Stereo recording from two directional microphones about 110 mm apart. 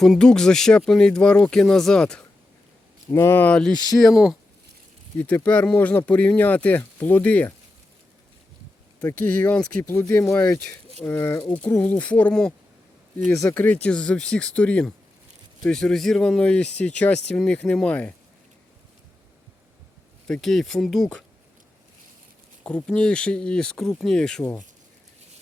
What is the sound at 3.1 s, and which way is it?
Speech, 20° left (ahead or behind).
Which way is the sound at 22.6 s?
10° left (ahead or behind).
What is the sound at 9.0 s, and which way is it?
Speech, 15° left (ahead or behind).